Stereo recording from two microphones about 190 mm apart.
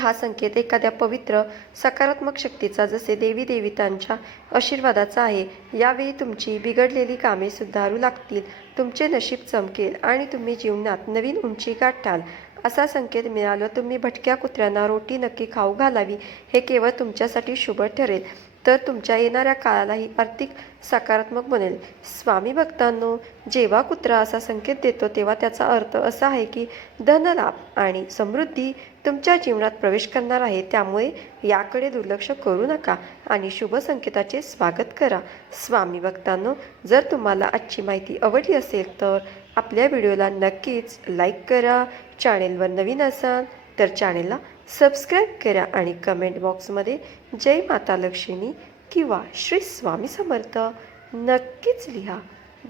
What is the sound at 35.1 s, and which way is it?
A woman's voice, 20° right (ahead or behind).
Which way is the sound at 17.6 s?
20° right (ahead or behind).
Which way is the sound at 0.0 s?
20° right (ahead or behind).